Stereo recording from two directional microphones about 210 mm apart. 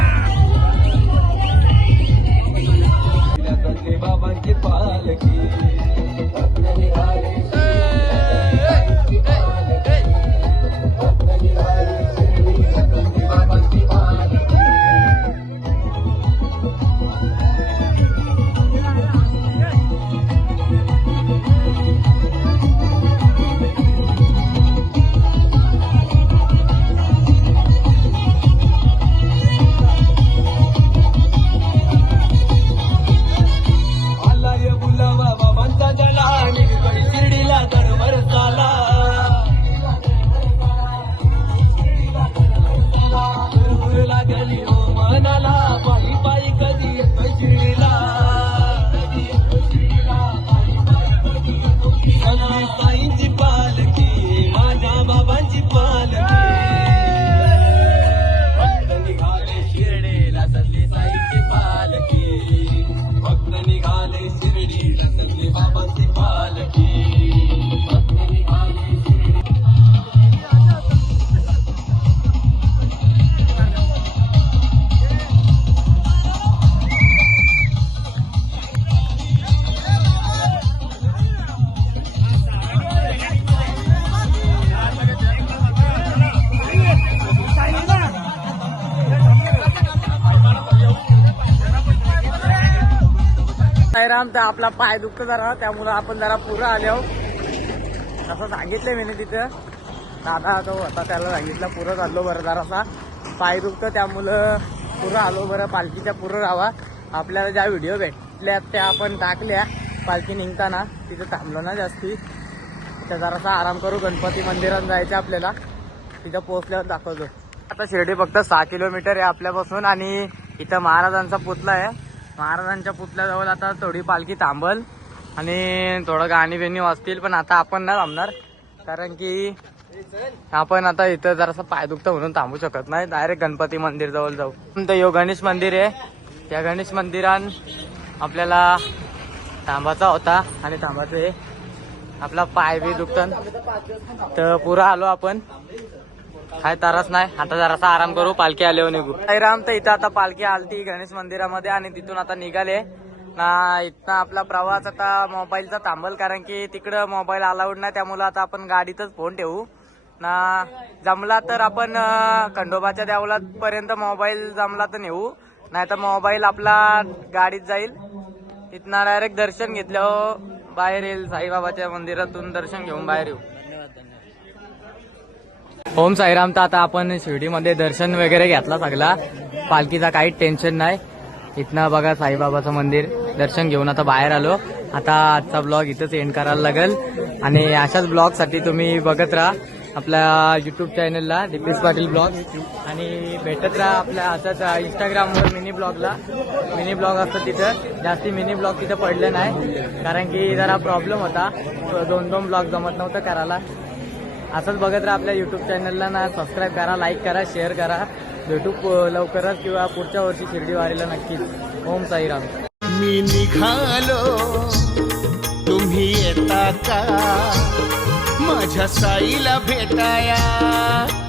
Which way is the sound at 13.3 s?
Centre (ahead or behind).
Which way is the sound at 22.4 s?
15° left (ahead or behind).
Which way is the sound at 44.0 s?
25° right (ahead or behind).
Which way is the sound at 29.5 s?
5° left (ahead or behind).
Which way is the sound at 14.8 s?
40° right (ahead or behind).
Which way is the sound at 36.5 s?
25° right (ahead or behind).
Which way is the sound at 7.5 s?
Centre (ahead or behind).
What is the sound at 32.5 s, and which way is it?
Music, 15° left (ahead or behind).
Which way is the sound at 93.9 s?
15° left (ahead or behind).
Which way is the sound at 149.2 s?
10° left (ahead or behind).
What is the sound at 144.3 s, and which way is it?
A man's voice, 10° right (ahead or behind).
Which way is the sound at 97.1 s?
40° left (ahead or behind).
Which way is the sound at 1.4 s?
40° left (ahead or behind).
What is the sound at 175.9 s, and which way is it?
Speech, centre (ahead or behind).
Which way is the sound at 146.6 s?
Centre (ahead or behind).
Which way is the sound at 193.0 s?
5° left (ahead or behind).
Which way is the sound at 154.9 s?
10° left (ahead or behind).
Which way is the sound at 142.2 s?
Centre (ahead or behind).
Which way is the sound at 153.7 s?
20° left (ahead or behind).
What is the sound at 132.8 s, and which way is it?
A man's voice, centre (ahead or behind).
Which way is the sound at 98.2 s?
15° left (ahead or behind).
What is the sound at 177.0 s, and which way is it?
A man's voice, 5° left (ahead or behind).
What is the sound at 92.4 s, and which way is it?
Music, centre (ahead or behind).